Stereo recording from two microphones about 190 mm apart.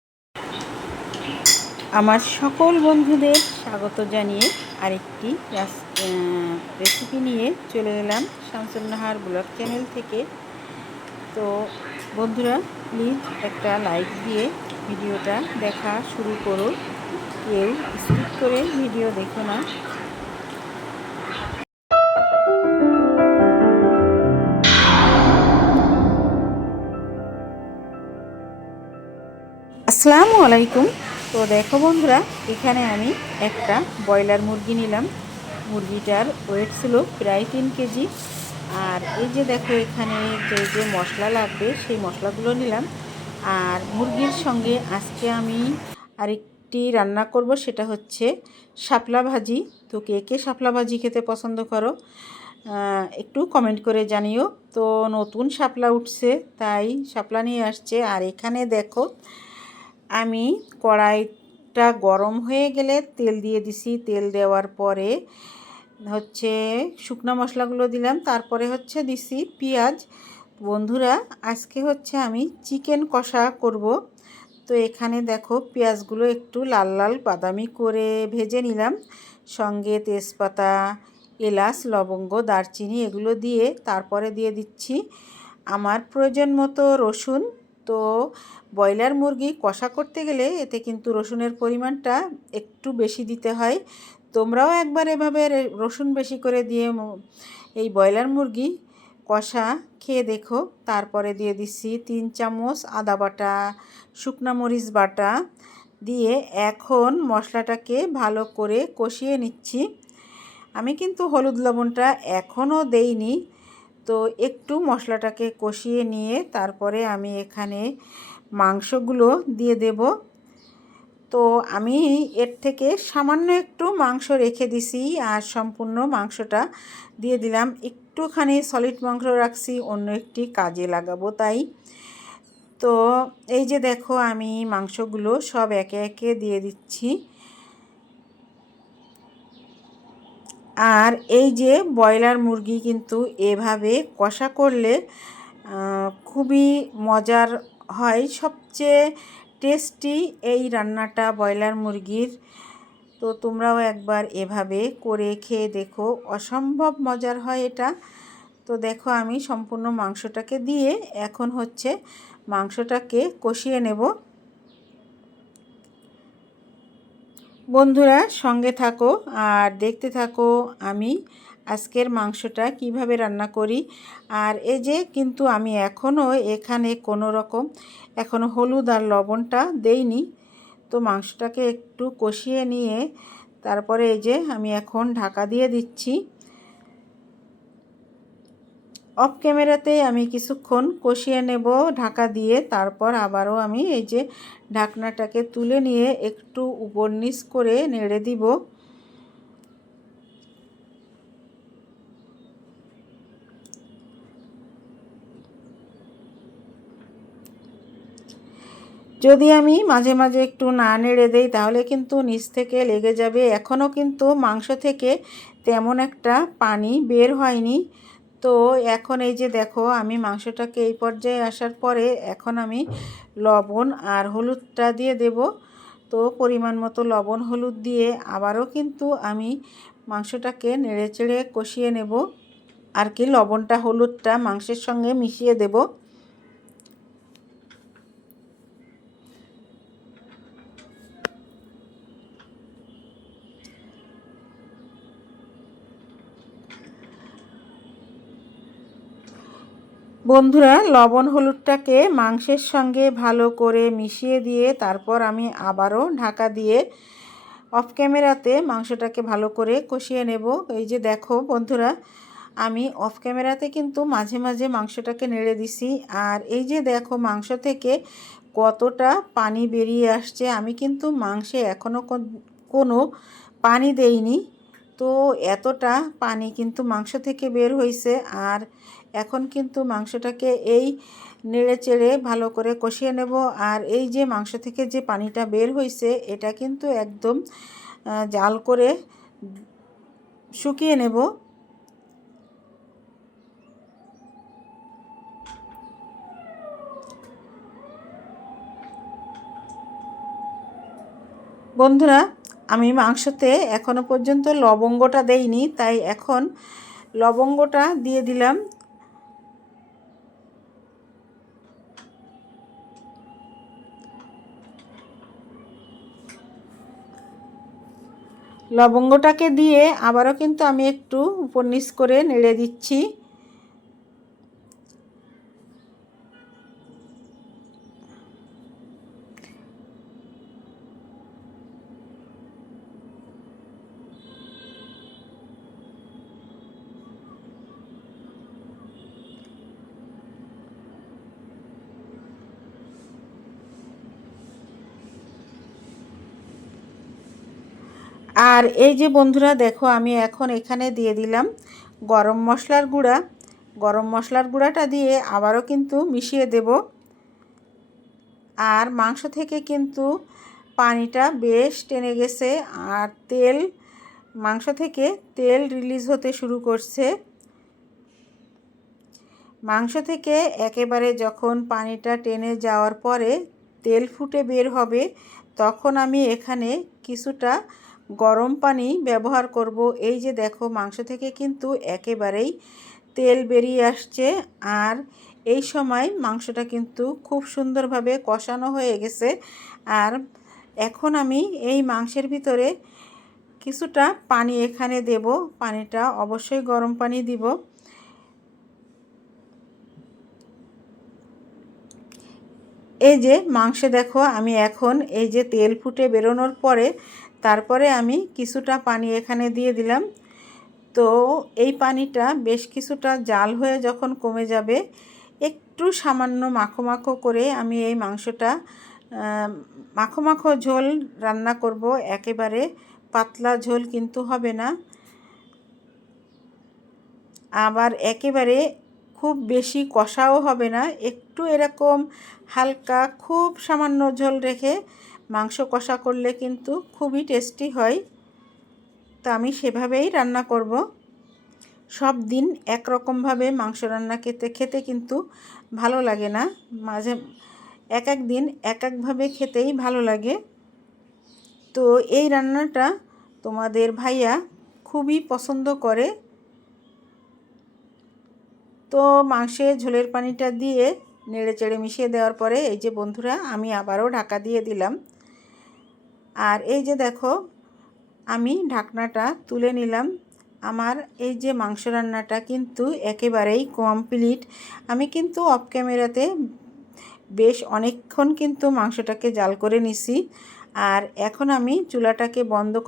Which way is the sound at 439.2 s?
5° left (ahead or behind).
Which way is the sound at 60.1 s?
5° left (ahead or behind).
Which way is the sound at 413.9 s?
5° left (ahead or behind).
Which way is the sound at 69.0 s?
5° left (ahead or behind).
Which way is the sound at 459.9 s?
5° left (ahead or behind).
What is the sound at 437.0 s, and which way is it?
A woman's voice, centre (ahead or behind).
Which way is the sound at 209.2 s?
10° left (ahead or behind).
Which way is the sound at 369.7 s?
5° left (ahead or behind).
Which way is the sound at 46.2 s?
5° left (ahead or behind).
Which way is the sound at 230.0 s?
Centre (ahead or behind).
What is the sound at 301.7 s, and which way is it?
A woman's voice, centre (ahead or behind).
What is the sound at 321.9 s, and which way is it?
A woman's voice, 5° left (ahead or behind).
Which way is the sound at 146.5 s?
5° left (ahead or behind).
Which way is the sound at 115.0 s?
5° left (ahead or behind).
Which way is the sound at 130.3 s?
5° left (ahead or behind).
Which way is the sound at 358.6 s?
5° left (ahead or behind).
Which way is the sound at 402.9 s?
5° left (ahead or behind).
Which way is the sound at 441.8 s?
5° left (ahead or behind).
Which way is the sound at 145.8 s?
10° right (ahead or behind).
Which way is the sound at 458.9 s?
Centre (ahead or behind).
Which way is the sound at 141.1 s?
5° left (ahead or behind).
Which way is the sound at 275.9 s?
5° left (ahead or behind).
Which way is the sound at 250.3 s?
5° left (ahead or behind).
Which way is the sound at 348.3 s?
10° left (ahead or behind).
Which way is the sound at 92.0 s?
Centre (ahead or behind).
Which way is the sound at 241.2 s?
45° left (ahead or behind).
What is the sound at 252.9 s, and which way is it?
Speech, 10° left (ahead or behind).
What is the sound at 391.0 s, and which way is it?
A woman's voice, 5° left (ahead or behind).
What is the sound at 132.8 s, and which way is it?
Speech, 5° left (ahead or behind).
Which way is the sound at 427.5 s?
5° left (ahead or behind).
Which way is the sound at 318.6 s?
5° left (ahead or behind).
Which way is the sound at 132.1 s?
5° left (ahead or behind).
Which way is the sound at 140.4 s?
10° left (ahead or behind).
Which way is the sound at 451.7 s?
5° left (ahead or behind).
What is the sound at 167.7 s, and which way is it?
A woman's voice, 5° left (ahead or behind).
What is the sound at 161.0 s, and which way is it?
A woman's voice, 5° left (ahead or behind).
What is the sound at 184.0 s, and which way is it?
Speech, 5° left (ahead or behind).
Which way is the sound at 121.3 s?
5° left (ahead or behind).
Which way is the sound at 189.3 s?
5° left (ahead or behind).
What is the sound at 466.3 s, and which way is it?
A woman's voice, 5° left (ahead or behind).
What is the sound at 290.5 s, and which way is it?
Speech, 5° left (ahead or behind).